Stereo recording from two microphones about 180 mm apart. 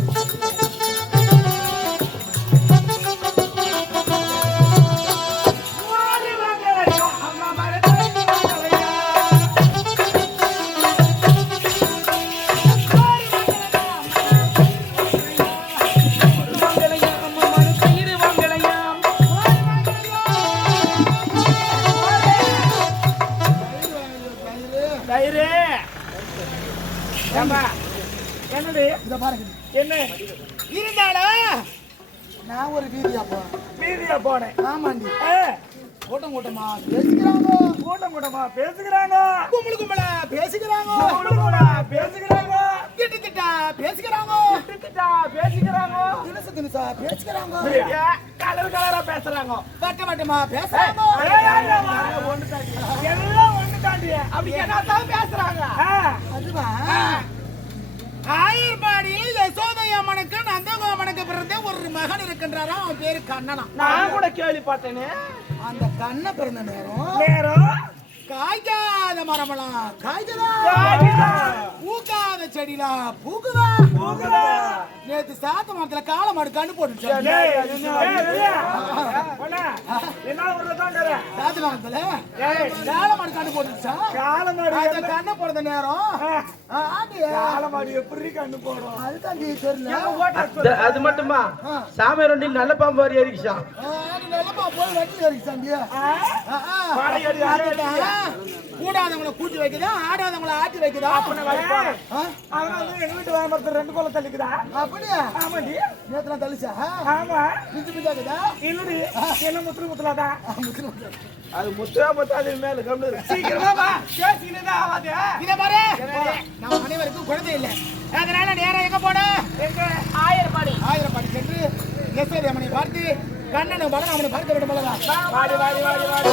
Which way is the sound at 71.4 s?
15° left (ahead or behind).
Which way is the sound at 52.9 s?
20° right (ahead or behind).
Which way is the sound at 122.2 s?
5° right (ahead or behind).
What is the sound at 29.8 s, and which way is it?
Speech, 30° right (ahead or behind).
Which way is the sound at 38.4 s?
15° right (ahead or behind).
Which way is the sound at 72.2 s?
5° right (ahead or behind).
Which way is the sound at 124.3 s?
5° right (ahead or behind).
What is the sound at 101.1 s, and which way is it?
Speech, 5° left (ahead or behind).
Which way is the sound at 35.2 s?
25° right (ahead or behind).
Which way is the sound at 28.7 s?
20° right (ahead or behind).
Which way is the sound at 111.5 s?
Centre (ahead or behind).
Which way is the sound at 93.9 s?
10° right (ahead or behind).